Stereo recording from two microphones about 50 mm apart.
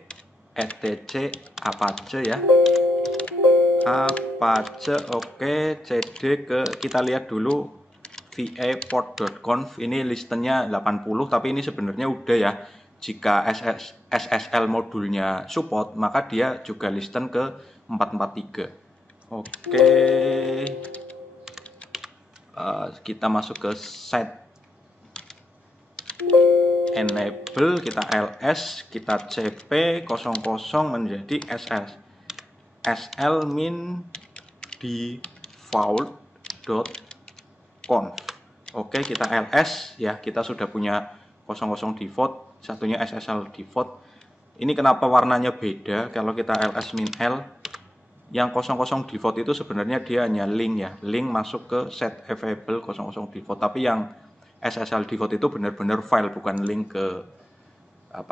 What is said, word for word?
E T C Apache ya. Apache oke, C D ke kita lihat dulu V A port dot conf. Ini listennya delapan puluh, tapi ini sebenarnya udah ya. Jika S S L modulnya support, maka dia juga listen ke empat empat tiga. Oke, uh, kita masuk ke set enable, kita L S, kita C P nol nol menjadi S S S L min default dot conf. Oke, kita L S ya, kita sudah punya nol nol default, satunya S S L default. Ini kenapa warnanya beda? Kalau kita L S min L, yang nol nol default itu sebenarnya dia hanya link ya, link masuk ke set available nol nol default. Tapi yang S S L default itu benar-benar file, bukan link ke apa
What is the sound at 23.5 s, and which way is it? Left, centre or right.
Speech, centre.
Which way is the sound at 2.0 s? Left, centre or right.
Centre.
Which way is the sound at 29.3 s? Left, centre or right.
Centre.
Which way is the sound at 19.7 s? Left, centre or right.
Centre.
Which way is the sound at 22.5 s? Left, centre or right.
Centre.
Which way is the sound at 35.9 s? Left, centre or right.
Centre.